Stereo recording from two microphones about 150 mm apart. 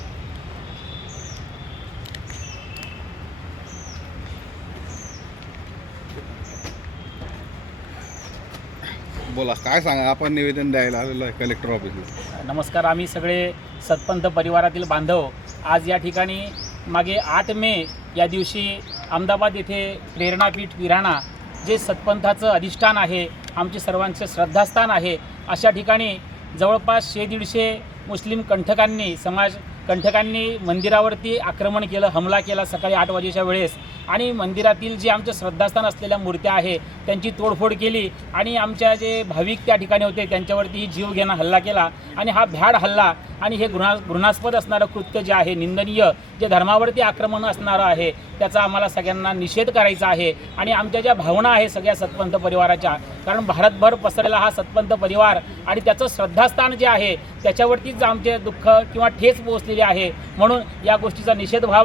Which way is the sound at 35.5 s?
35° right (ahead or behind).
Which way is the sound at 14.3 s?
40° right (ahead or behind).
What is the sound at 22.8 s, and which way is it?
Speech, 40° right (ahead or behind).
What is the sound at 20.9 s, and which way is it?
Speech, 40° right (ahead or behind).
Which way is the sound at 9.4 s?
70° right (ahead or behind).